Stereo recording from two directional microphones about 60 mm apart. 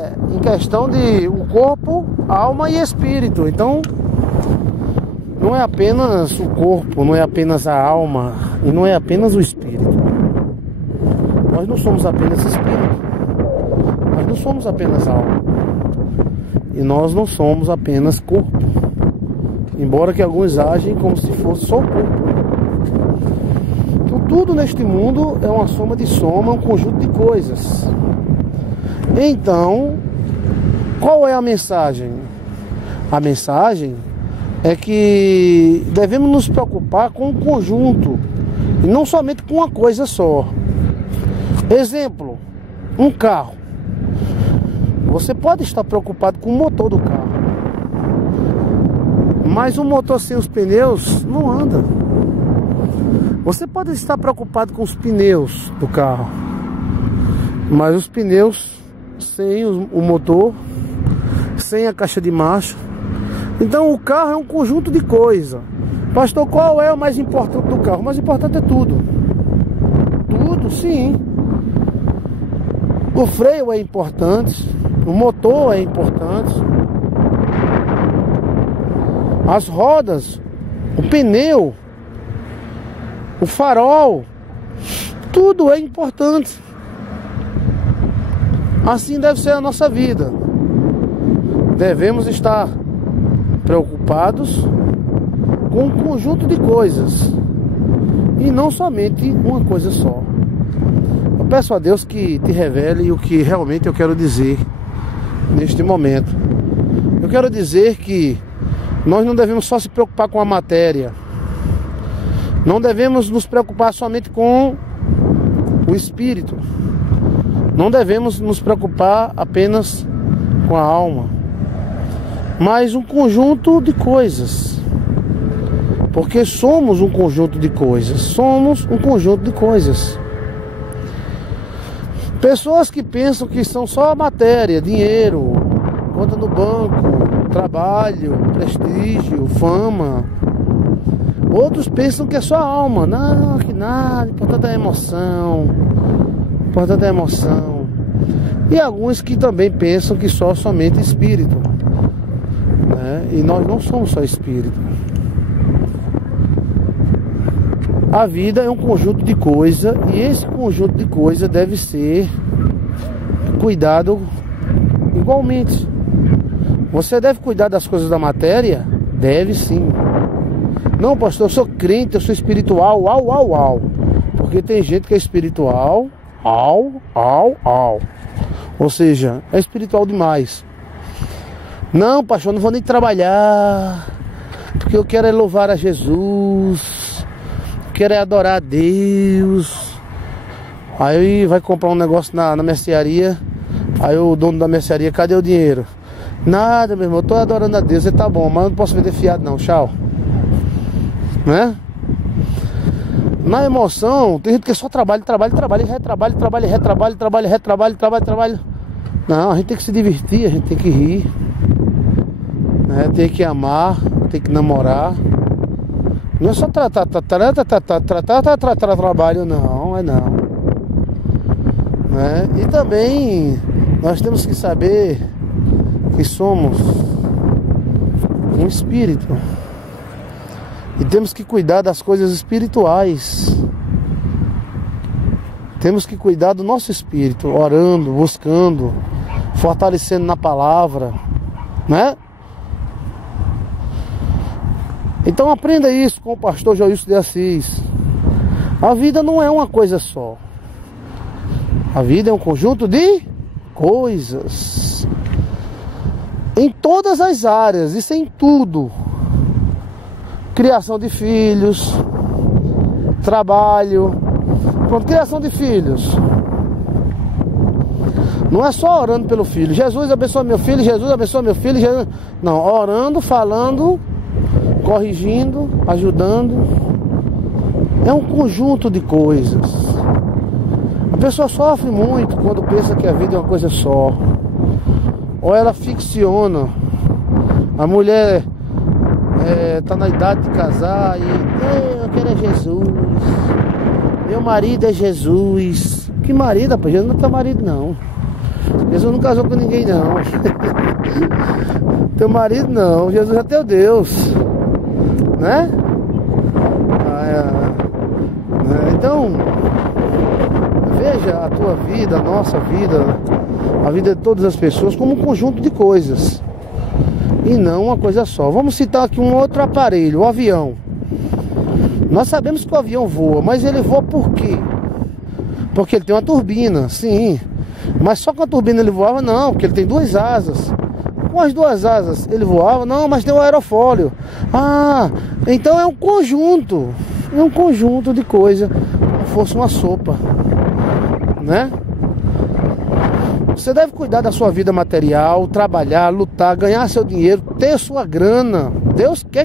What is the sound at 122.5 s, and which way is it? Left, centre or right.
Speech, centre.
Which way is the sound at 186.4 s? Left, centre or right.
Right.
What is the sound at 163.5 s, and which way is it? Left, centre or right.
Speech, right.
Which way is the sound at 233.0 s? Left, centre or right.
Centre.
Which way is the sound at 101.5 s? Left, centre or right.
Right.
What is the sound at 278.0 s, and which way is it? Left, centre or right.
Speech, right.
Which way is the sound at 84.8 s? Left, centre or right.
Centre.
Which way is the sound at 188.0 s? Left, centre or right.
Right.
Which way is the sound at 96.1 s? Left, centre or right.
Right.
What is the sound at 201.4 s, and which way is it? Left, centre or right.
Speech, centre.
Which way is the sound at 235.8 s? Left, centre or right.
Centre.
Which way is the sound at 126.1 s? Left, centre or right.
Centre.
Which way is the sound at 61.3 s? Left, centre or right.
Right.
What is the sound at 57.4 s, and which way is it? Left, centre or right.
Speech, right.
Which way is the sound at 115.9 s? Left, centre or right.
Centre.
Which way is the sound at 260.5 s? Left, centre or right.
Right.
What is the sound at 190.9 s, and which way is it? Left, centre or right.
Speech, centre.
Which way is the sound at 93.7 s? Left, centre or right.
Centre.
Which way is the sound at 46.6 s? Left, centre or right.
Centre.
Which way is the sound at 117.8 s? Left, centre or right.
Centre.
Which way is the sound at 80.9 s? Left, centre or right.
Centre.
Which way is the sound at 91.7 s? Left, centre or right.
Centre.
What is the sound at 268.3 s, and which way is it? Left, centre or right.
Speech, centre.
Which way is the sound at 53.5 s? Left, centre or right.
Right.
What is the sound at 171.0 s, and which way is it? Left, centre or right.
Speech, centre.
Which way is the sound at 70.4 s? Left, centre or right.
Right.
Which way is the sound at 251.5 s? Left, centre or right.
Centre.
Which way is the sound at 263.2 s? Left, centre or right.
Centre.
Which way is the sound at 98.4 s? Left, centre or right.
Right.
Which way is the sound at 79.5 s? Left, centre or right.
Right.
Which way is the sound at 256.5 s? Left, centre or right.
Centre.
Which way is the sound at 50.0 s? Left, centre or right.
Right.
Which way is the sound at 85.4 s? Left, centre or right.
Centre.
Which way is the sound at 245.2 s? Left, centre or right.
Right.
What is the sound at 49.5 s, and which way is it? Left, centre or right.
Speech, right.